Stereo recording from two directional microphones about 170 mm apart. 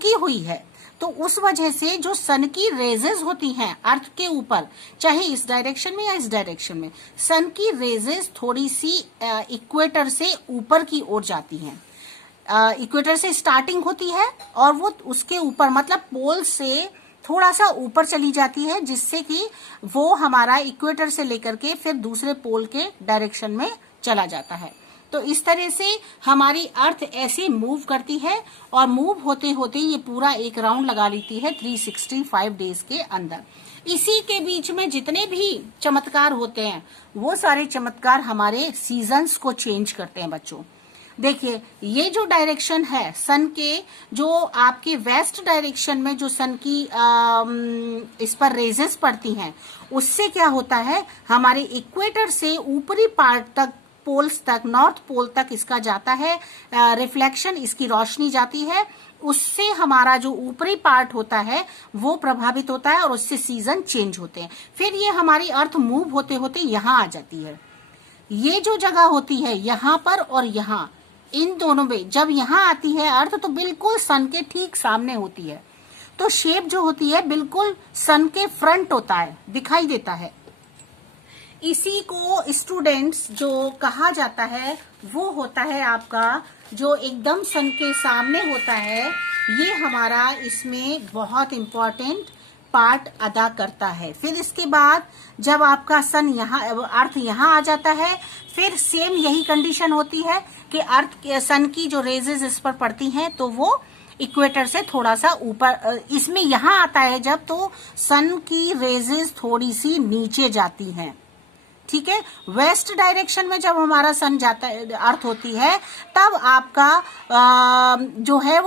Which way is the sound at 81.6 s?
10° right (ahead or behind).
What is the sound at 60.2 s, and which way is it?
A woman's voice, 5° right (ahead or behind).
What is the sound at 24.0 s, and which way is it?
A woman's voice, 25° right (ahead or behind).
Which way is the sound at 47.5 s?
20° right (ahead or behind).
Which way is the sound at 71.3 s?
25° right (ahead or behind).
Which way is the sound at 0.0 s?
20° right (ahead or behind).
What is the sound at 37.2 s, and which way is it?
A woman's voice, 15° right (ahead or behind).